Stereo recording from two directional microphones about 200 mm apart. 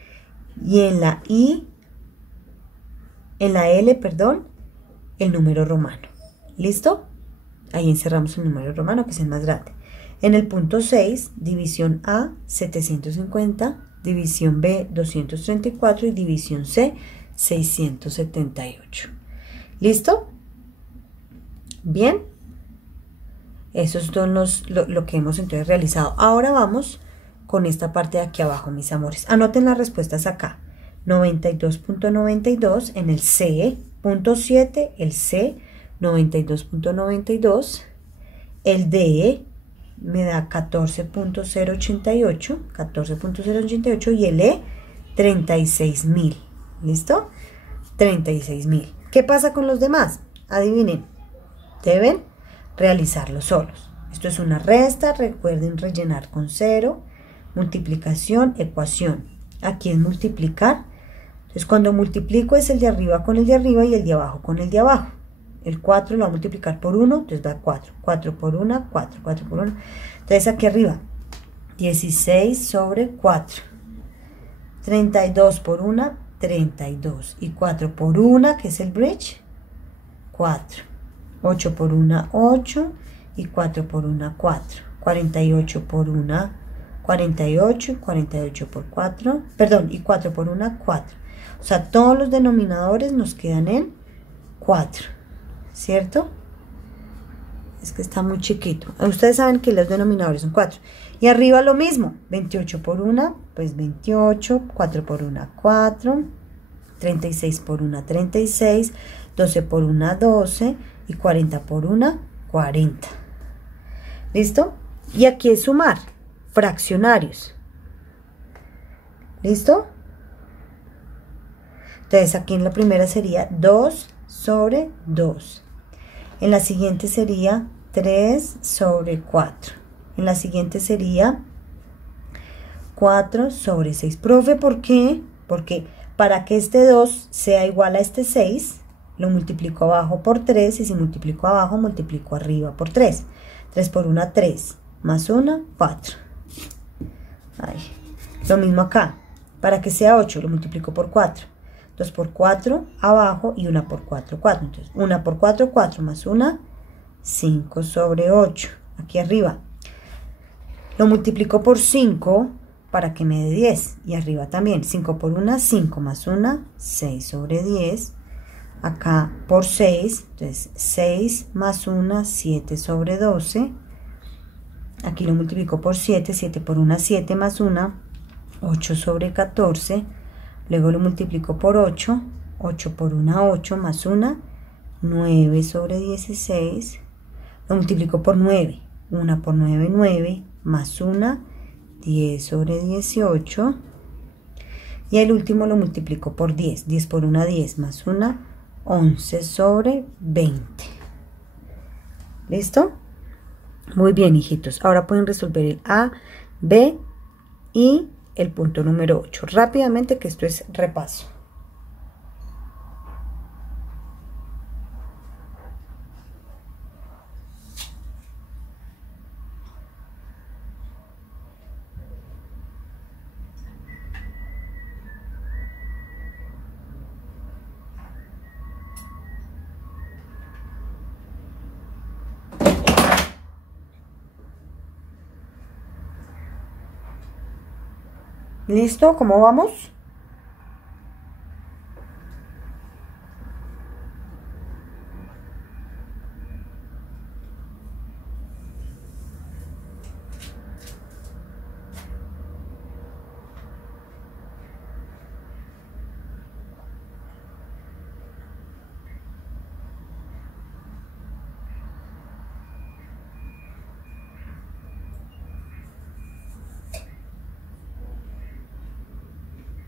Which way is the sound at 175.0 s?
30° right (ahead or behind).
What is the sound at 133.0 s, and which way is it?
Speech, 35° right (ahead or behind).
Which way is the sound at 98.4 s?
15° right (ahead or behind).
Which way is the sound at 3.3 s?
35° right (ahead or behind).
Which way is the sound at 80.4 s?
35° right (ahead or behind).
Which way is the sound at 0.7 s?
35° right (ahead or behind).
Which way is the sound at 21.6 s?
25° right (ahead or behind).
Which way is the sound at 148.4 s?
35° right (ahead or behind).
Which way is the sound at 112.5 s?
35° right (ahead or behind).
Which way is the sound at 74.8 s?
40° right (ahead or behind).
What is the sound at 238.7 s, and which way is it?
Speech, centre (ahead or behind).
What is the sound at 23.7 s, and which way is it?
Speech, 25° right (ahead or behind).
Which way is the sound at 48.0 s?
30° right (ahead or behind).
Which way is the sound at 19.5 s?
25° right (ahead or behind).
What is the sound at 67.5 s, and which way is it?
A woman's voice, 35° right (ahead or behind).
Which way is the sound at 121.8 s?
20° right (ahead or behind).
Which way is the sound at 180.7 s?
35° right (ahead or behind).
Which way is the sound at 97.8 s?
30° right (ahead or behind).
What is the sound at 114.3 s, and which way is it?
Speech, 5° right (ahead or behind).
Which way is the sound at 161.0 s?
35° right (ahead or behind).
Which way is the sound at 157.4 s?
35° right (ahead or behind).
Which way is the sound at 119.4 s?
20° right (ahead or behind).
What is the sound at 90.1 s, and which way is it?
Speech, 35° right (ahead or behind).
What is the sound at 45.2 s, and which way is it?
Speech, 35° right (ahead or behind).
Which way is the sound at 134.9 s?
35° right (ahead or behind).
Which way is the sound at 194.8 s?
35° right (ahead or behind).